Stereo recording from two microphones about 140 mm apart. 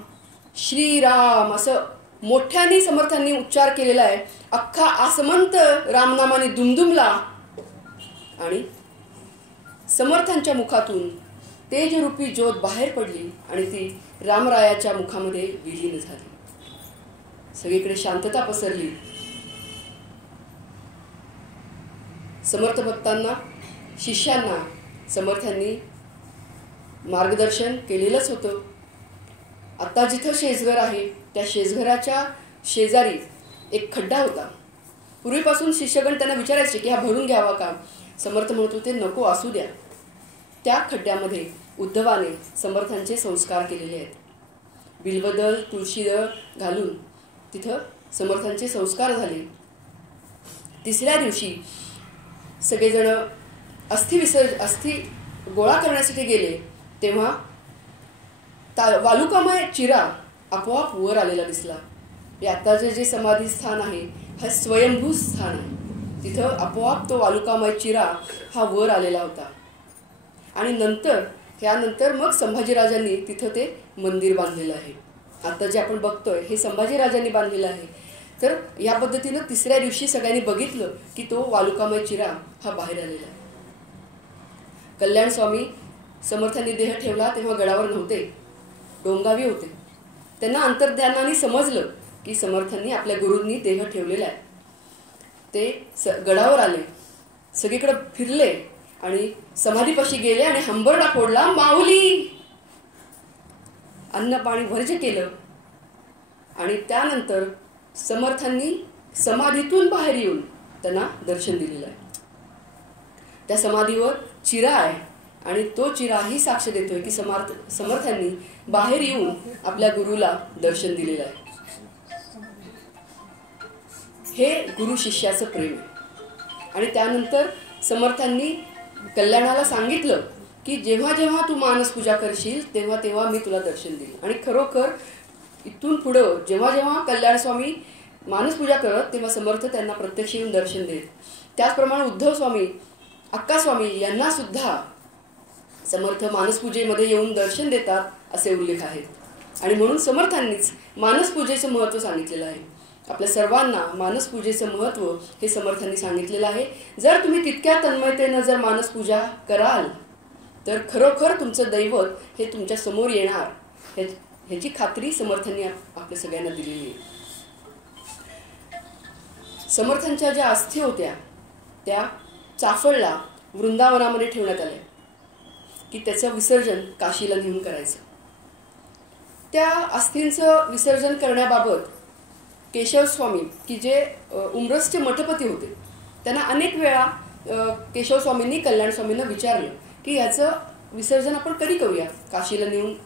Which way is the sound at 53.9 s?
50° left (ahead or behind).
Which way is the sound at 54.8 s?
65° left (ahead or behind).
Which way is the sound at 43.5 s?
60° left (ahead or behind).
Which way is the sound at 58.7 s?
55° left (ahead or behind).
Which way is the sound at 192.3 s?
55° left (ahead or behind).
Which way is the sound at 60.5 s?
55° left (ahead or behind).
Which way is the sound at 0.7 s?
55° left (ahead or behind).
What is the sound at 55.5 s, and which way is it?
A woman's voice, 55° left (ahead or behind).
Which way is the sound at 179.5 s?
55° left (ahead or behind).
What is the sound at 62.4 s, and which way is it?
A woman's voice, 55° left (ahead or behind).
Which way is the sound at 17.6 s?
50° left (ahead or behind).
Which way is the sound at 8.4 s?
55° left (ahead or behind).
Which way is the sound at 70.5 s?
55° left (ahead or behind).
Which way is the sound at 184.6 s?
55° left (ahead or behind).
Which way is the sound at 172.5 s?
55° left (ahead or behind).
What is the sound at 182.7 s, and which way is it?
A woman's voice, 55° left (ahead or behind).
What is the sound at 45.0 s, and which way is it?
A woman's voice, 50° left (ahead or behind).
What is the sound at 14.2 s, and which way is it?
A woman's voice, 50° left (ahead or behind).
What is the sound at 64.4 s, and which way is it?
A woman's voice, 55° left (ahead or behind).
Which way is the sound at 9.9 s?
55° left (ahead or behind).